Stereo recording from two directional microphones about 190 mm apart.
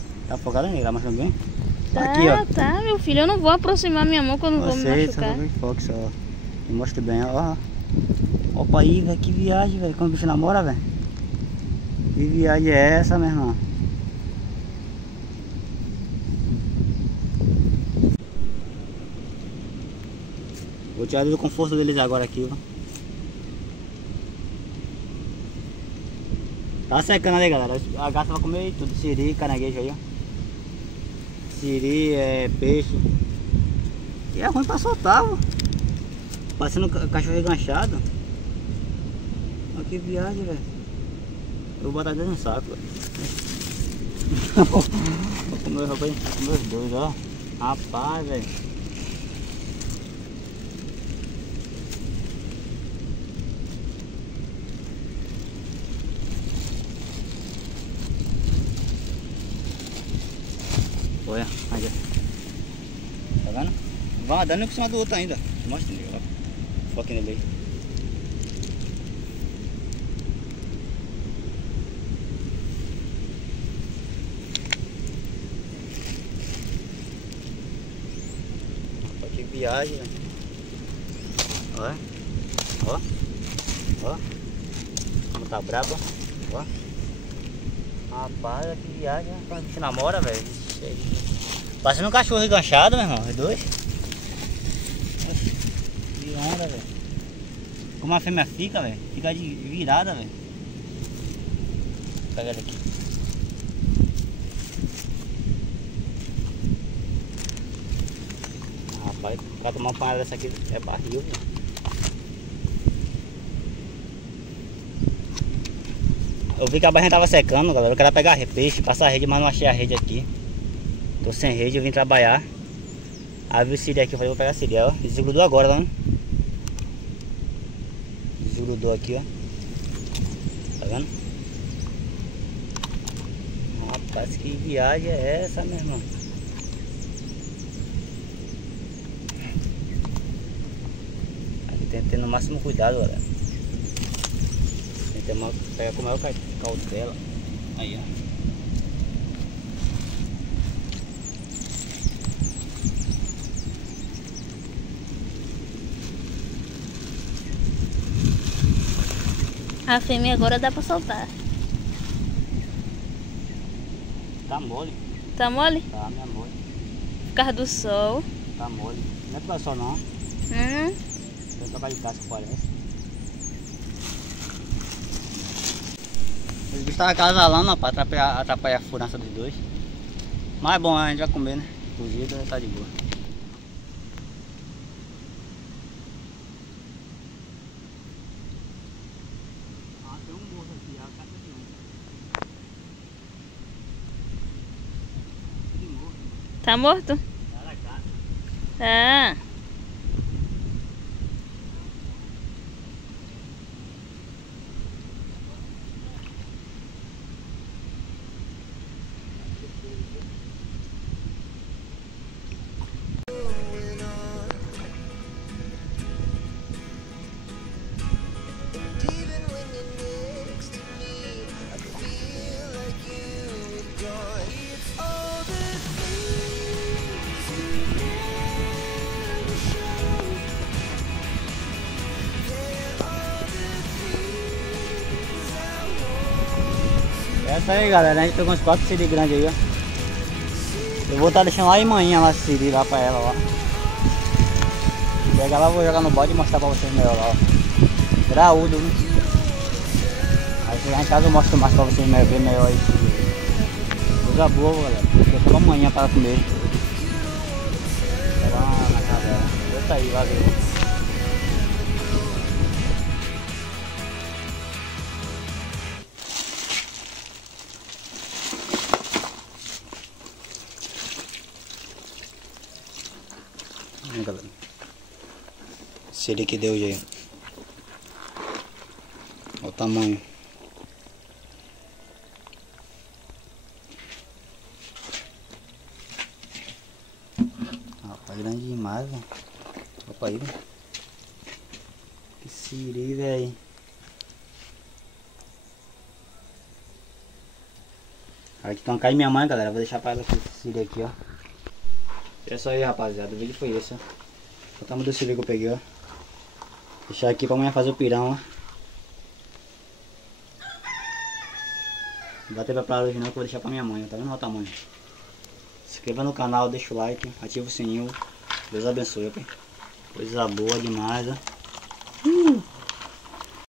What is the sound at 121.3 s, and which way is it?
Speech, 50° right (ahead or behind).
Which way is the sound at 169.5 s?
25° right (ahead or behind).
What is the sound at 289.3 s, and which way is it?
Boiling, 30° right (ahead or behind).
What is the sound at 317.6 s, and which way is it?
Speech, centre (ahead or behind).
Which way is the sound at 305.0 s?
15° right (ahead or behind).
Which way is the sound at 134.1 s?
50° right (ahead or behind).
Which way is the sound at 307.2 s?
15° right (ahead or behind).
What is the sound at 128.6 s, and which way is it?
Speech, 45° right (ahead or behind).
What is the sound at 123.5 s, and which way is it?
Speech, 50° right (ahead or behind).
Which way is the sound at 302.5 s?
15° right (ahead or behind).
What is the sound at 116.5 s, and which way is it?
Speech, 50° right (ahead or behind).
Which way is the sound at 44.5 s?
25° right (ahead or behind).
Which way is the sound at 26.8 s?
45° right (ahead or behind).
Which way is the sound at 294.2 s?
Centre (ahead or behind).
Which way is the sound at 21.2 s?
35° right (ahead or behind).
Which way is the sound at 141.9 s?
50° right (ahead or behind).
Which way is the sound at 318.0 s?
Centre (ahead or behind).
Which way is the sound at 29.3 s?
10° right (ahead or behind).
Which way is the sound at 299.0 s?
5° left (ahead or behind).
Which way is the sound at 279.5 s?
30° right (ahead or behind).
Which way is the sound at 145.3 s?
40° right (ahead or behind).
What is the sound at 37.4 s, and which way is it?
Speech, 15° right (ahead or behind).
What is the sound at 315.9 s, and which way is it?
Speech, 15° right (ahead or behind).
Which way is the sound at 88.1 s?
10° right (ahead or behind).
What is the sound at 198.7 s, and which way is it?
Speech, 5° right (ahead or behind).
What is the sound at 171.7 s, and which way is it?
Speech, 30° right (ahead or behind).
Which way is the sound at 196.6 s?
10° right (ahead or behind).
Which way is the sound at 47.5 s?
15° right (ahead or behind).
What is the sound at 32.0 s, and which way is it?
Speech, 10° right (ahead or behind).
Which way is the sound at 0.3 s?
25° right (ahead or behind).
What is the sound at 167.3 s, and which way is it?
Speech, centre (ahead or behind).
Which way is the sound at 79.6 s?
20° right (ahead or behind).